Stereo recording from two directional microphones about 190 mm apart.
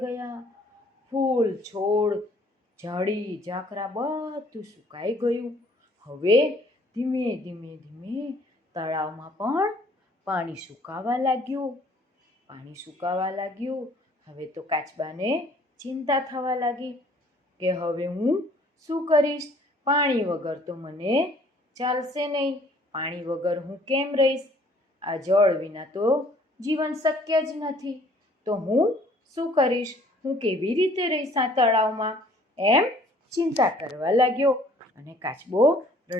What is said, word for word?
ગયા, ફૂલ છોડ ઝાડી ઝાકરા બધું સુકાઈ ગયું. હવે ધીમે ધીમે ધીમે તળાવમાં પણ પાણી સુકાવા લાગ્યું. પાણી સુકાવા લાગ્યું. હવે તો કાચબાને ચિંતા થવા લાગી કે હવે હું શું કરીશ? પાણી વગર તો મને ચાલશે નહીં. પાણી વગર હું કેમ રહીશ? આ જળ વિના તો જીવન શક્ય જ નથી. તો હું શું કરીશ? હું કેવી રીતે રહીશ આ તળાવમાં? એમ ચિંતા કરવા લાગ્યો. અને કાચબો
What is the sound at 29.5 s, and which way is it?
A woman's voice, 25° right (ahead or behind).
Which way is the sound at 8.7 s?
20° right (ahead or behind).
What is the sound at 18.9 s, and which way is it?
A woman's voice, 20° right (ahead or behind).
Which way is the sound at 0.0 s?
15° right (ahead or behind).